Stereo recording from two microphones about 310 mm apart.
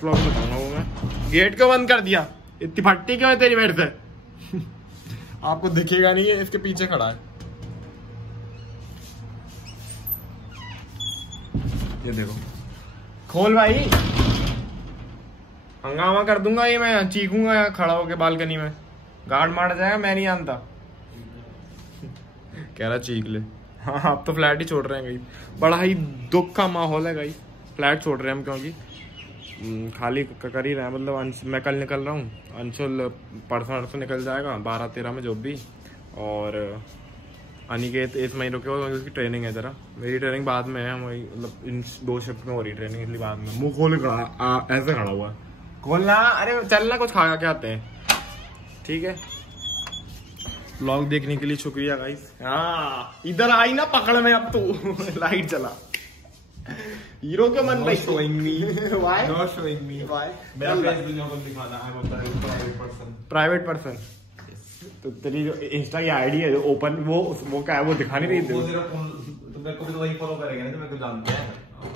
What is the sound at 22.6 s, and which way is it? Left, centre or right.
A man's voice, centre.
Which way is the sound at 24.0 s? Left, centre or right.
Centre.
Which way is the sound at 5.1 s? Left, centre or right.
Centre.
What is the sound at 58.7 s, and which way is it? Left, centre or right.
A man's voice, centre.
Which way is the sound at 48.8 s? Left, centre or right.
Centre.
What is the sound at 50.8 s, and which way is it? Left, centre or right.
A man's voice, centre.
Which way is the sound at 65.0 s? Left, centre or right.
Centre.